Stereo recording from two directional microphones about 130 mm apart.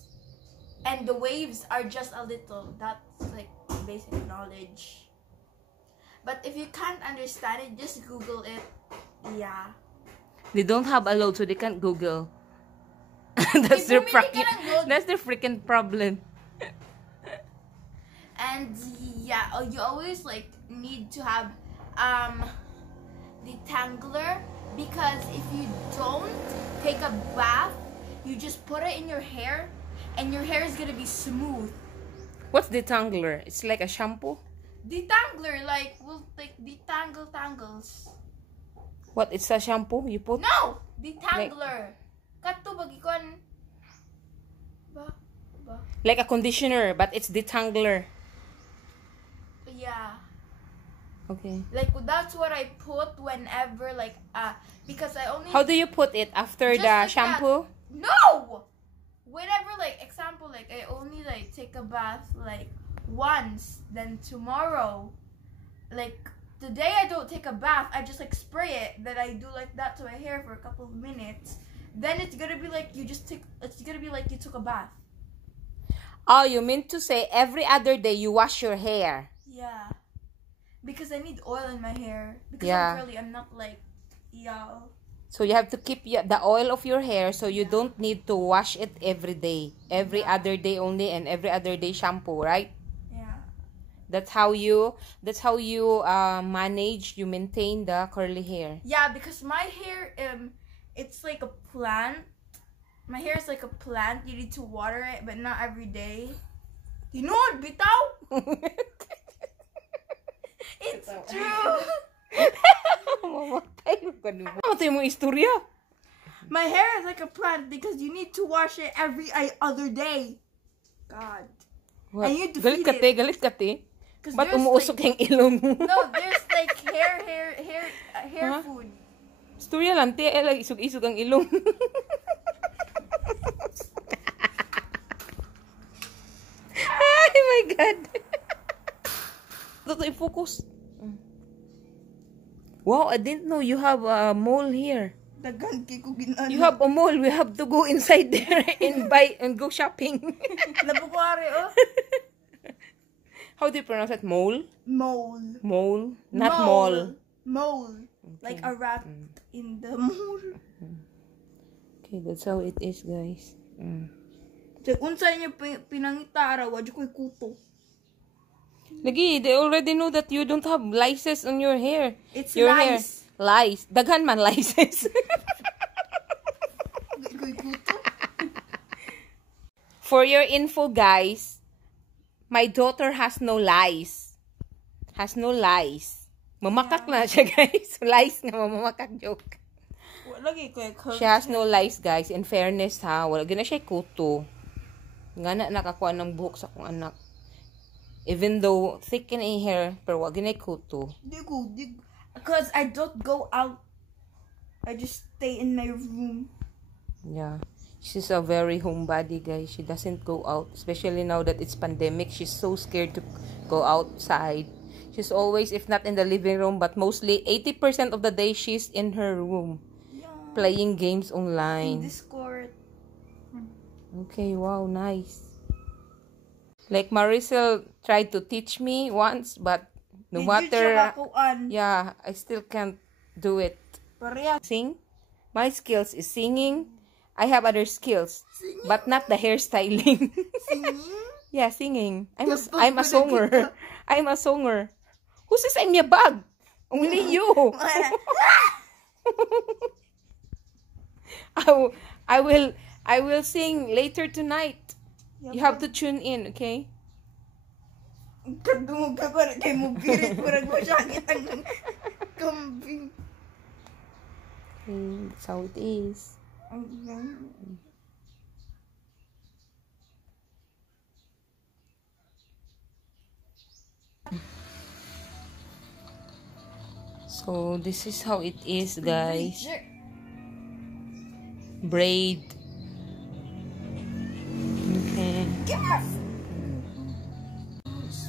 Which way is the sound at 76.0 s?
10° right (ahead or behind).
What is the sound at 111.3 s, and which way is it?
Laughter, centre (ahead or behind).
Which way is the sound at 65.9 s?
5° right (ahead or behind).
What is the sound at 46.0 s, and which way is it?
A woman's voice, 5° right (ahead or behind).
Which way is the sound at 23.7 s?
10° right (ahead or behind).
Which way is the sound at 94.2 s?
5° left (ahead or behind).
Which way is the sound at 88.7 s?
5° right (ahead or behind).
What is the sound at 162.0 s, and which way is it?
Speech, 10° right (ahead or behind).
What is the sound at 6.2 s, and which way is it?
A woman's voice, 5° right (ahead or behind).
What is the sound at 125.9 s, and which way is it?
A woman's voice, 10° right (ahead or behind).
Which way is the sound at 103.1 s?
5° right (ahead or behind).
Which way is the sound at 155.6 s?
5° right (ahead or behind).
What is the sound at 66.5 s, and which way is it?
A woman's voice, 5° right (ahead or behind).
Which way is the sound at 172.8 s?
5° right (ahead or behind).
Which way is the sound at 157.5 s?
25° right (ahead or behind).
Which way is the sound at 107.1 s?
10° right (ahead or behind).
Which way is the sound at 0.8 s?
5° right (ahead or behind).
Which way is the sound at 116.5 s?
25° right (ahead or behind).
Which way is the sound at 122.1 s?
15° right (ahead or behind).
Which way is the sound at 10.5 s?
Centre (ahead or behind).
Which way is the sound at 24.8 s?
10° right (ahead or behind).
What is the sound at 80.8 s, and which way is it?
A woman's voice, 5° right (ahead or behind).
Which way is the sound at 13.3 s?
Centre (ahead or behind).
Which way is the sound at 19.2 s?
10° right (ahead or behind).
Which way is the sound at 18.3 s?
10° right (ahead or behind).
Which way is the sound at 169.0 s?
Centre (ahead or behind).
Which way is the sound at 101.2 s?
5° right (ahead or behind).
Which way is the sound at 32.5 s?
10° right (ahead or behind).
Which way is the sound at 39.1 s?
10° right (ahead or behind).